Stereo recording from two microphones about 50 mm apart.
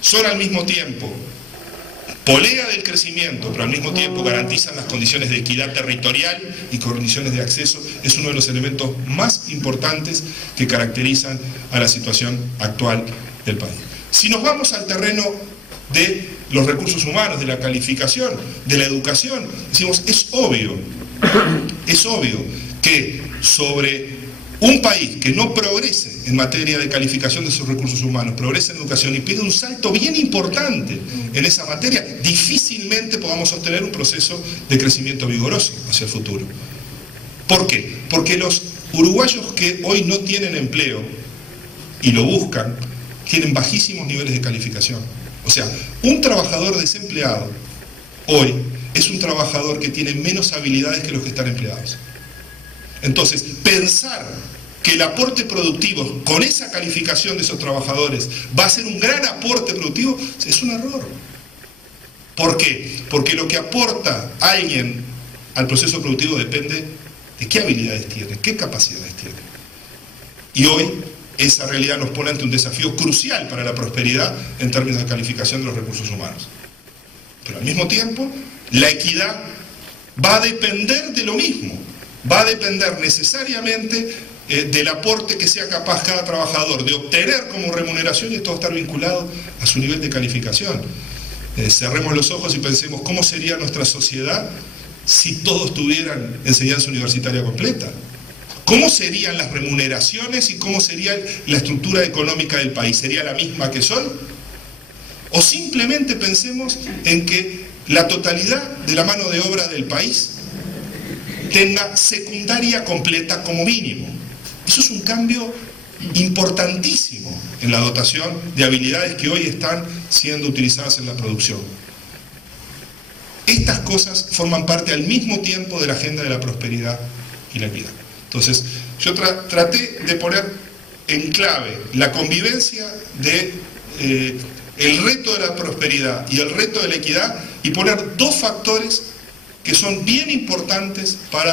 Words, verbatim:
son al mismo tiempo polea del crecimiento, pero al mismo tiempo garantizan las condiciones de equidad territorial y condiciones de acceso, es uno de los elementos más importantes que caracterizan a la situación actual del país. Si nos vamos al terreno de los recursos humanos, de la calificación, de la educación, decimos, es obvio, es obvio que sobre un país que no progrese en materia de calificación de sus recursos humanos, progrese en educación y pide un salto bien importante en esa materia, difícilmente podamos sostener un proceso de crecimiento vigoroso hacia el futuro. ¿Por qué? Porque los uruguayos que hoy no tienen empleo y lo buscan, tienen bajísimos niveles de calificación. O sea, un trabajador desempleado hoy es un trabajador que tiene menos habilidades que los que están empleados. Entonces, pensar que el aporte productivo con esa calificación de esos trabajadores va a ser un gran aporte productivo es un error. ¿Por qué? Porque lo que aporta alguien al proceso productivo depende de qué habilidades tiene, qué capacidades tiene. Y hoy esa realidad nos pone ante un desafío crucial para la prosperidad en términos de calificación de los recursos humanos. Pero al mismo tiempo, la equidad va a depender de lo mismo. Va a depender necesariamente eh, del aporte que sea capaz cada trabajador de obtener como remuneración, y esto va a estar vinculado a su nivel de calificación. Eh, cerremos los ojos y pensemos cómo sería nuestra sociedad si todos tuvieran enseñanza universitaria completa. ¿Cómo serían las remuneraciones y cómo sería la estructura económica del país? ¿Sería la misma que son? O simplemente pensemos en que la totalidad de la mano de obra del país tenga secundaria completa como mínimo. Eso es un cambio importantísimo en la dotación de habilidades que hoy están siendo utilizadas en la producción. Estas cosas forman parte al mismo tiempo de la agenda de la prosperidad y la equidad. Entonces, yo tra traté de poner en clave la convivencia de eh, el reto de la prosperidad y el reto de la equidad, y poner dos factores que son bien importantes para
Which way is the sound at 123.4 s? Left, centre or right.
Right.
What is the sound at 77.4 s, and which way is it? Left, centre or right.
A man's voice, right.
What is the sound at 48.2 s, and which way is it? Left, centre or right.
A man's voice, right.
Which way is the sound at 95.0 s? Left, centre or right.
Right.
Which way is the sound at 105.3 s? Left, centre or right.
Right.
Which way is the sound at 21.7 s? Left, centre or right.
Right.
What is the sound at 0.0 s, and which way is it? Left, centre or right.
A man's voice, right.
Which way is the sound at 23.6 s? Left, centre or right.
Right.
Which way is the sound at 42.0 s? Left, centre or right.
Right.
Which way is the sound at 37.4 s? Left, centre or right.
Right.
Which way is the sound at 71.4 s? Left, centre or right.
Right.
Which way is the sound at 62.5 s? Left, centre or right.
Right.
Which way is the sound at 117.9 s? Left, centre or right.
Right.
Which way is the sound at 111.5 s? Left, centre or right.
Right.